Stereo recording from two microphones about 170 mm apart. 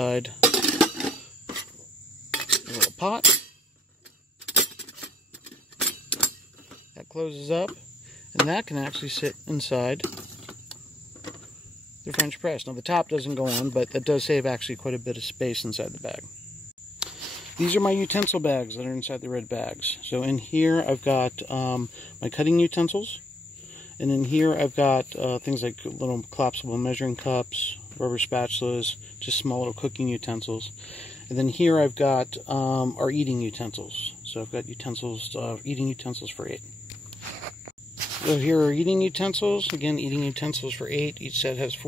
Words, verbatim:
A little pot. That closes up, and that can actually sit inside the French press. Now the top doesn't go on, but that does save actually quite a bit of space inside the bag. These are my utensil bags that are inside the red bags. So in here I've got um, my cutting utensils, and in here I've got uh, things like little collapsible measuring cups, rubber spatulas, just small little cooking utensils. And then here I've got um, our eating utensils. So I've got utensils, uh, eating utensils for eight. So here are eating utensils. Again, eating utensils for eight. Each set has four.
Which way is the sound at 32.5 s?
10° left (ahead or behind).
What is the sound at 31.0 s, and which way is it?
Snake, 45° left (ahead or behind).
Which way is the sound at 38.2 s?
Centre (ahead or behind).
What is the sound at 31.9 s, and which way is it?
Speech, 40° left (ahead or behind).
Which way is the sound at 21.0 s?
10° left (ahead or behind).